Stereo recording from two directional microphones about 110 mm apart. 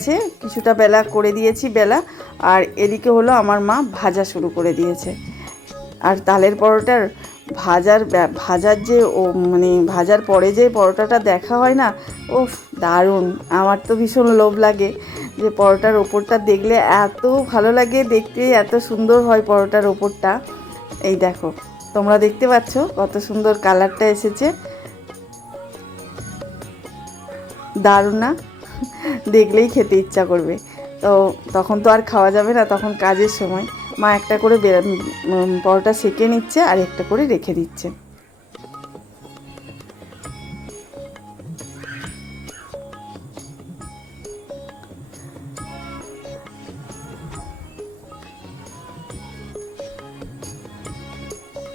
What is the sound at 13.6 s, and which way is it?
Speech, 20° left (ahead or behind).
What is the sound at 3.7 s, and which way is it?
Speech, 30° left (ahead or behind).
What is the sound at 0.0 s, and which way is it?
Speech, 30° left (ahead or behind).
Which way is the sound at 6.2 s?
30° left (ahead or behind).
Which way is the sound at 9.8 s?
35° left (ahead or behind).